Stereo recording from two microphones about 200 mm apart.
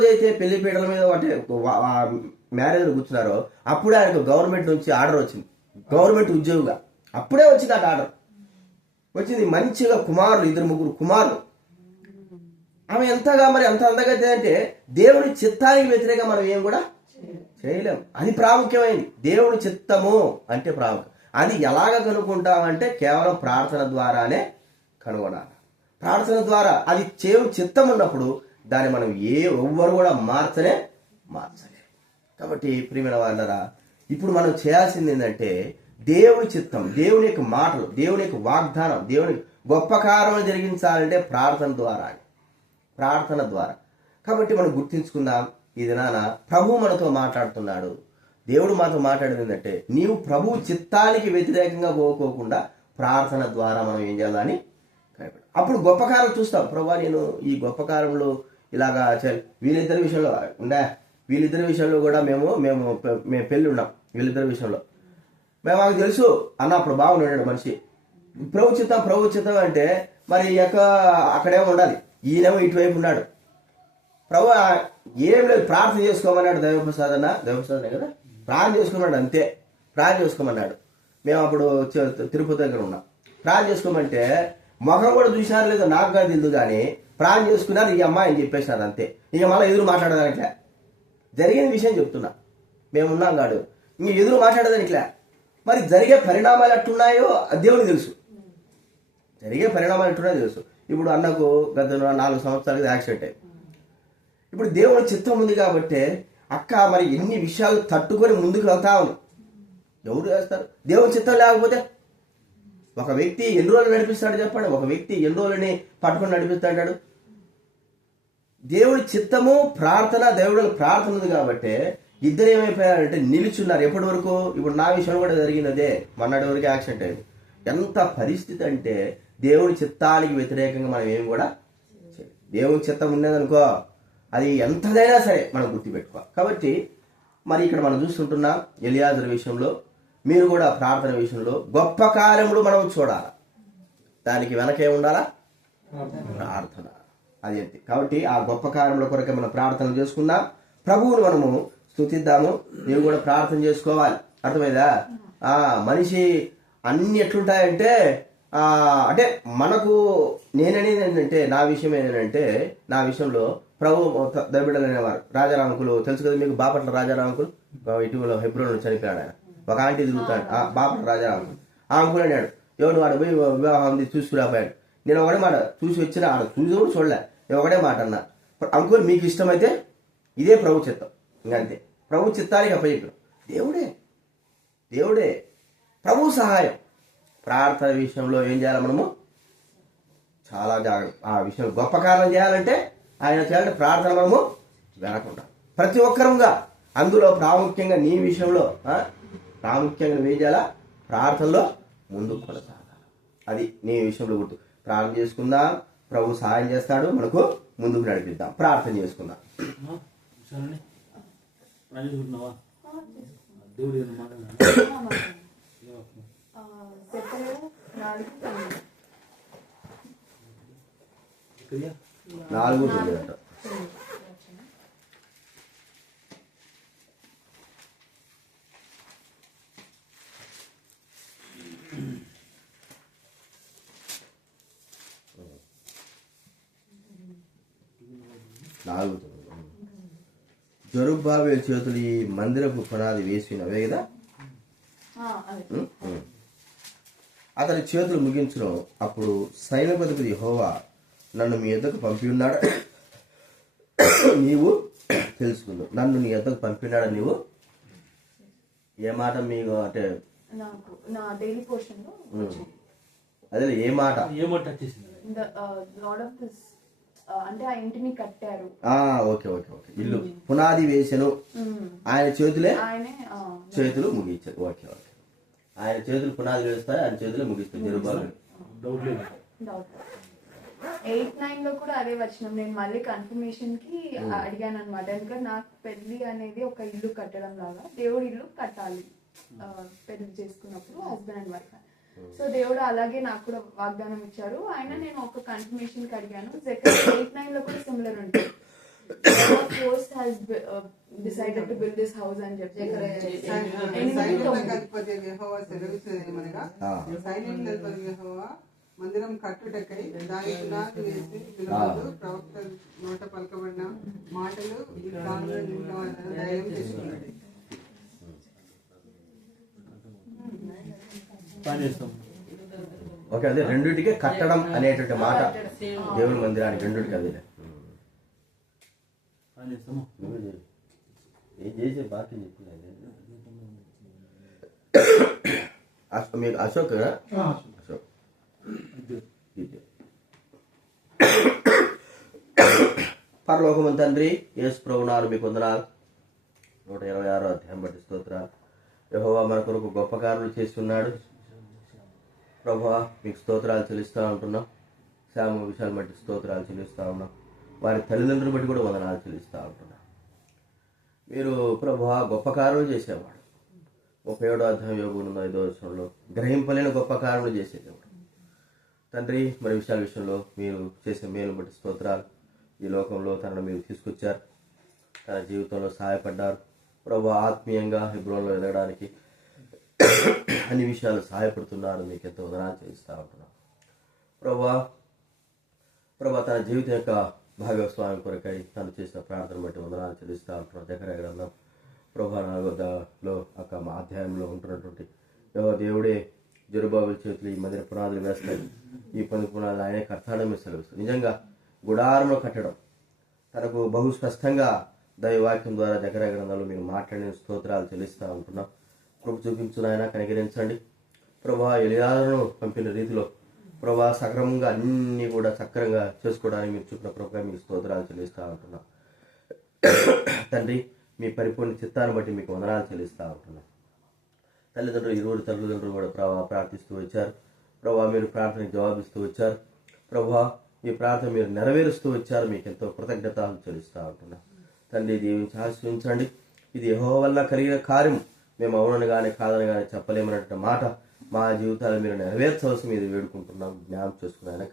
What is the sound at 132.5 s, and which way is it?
Speech, 15° right (ahead or behind).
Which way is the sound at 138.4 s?
15° right (ahead or behind).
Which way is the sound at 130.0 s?
15° right (ahead or behind).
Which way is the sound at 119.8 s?
15° right (ahead or behind).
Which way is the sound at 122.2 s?
15° right (ahead or behind).